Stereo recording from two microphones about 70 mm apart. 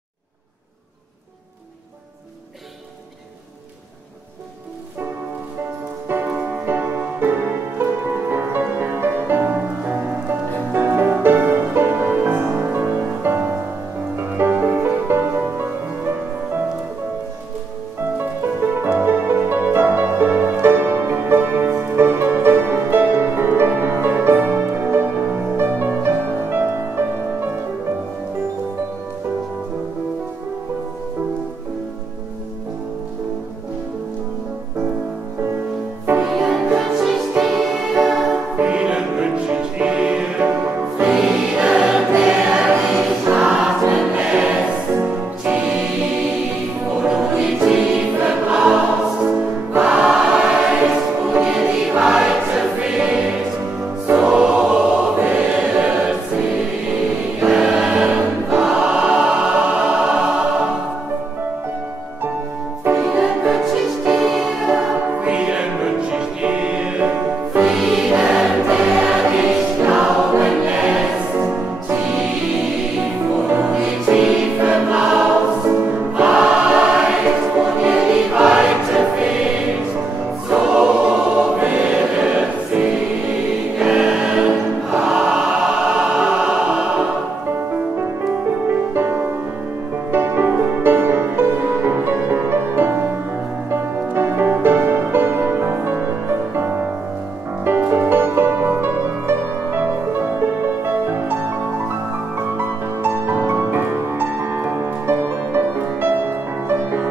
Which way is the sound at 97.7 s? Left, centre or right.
Right.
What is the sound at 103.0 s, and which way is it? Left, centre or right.
Music, right.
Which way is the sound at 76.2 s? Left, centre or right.
Centre.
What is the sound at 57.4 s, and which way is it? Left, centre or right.
Choir, centre.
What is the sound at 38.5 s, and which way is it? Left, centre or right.
Music, centre.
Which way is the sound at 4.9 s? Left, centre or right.
Right.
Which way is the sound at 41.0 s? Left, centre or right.
Centre.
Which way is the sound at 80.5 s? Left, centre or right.
Centre.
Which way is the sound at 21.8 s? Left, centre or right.
Right.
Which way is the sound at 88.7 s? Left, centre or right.
Right.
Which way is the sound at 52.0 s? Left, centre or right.
Centre.